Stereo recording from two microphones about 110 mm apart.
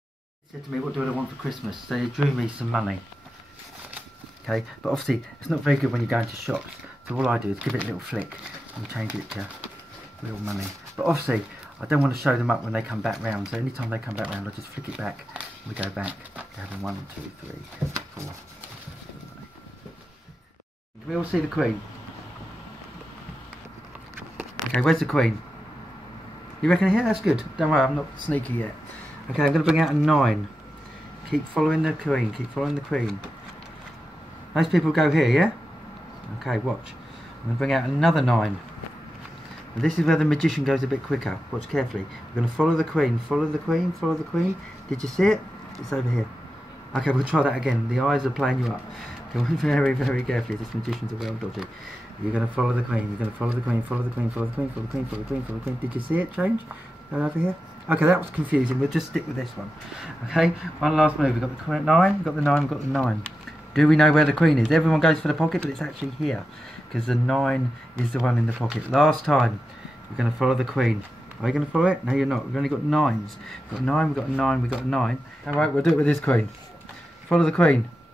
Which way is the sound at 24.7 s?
5° left (ahead or behind).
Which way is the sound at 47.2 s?
10° right (ahead or behind).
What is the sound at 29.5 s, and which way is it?
Speech, 5° right (ahead or behind).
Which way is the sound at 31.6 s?
5° right (ahead or behind).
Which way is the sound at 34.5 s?
Centre (ahead or behind).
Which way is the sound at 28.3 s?
15° left (ahead or behind).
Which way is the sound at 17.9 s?
25° right (ahead or behind).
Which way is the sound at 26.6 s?
5° left (ahead or behind).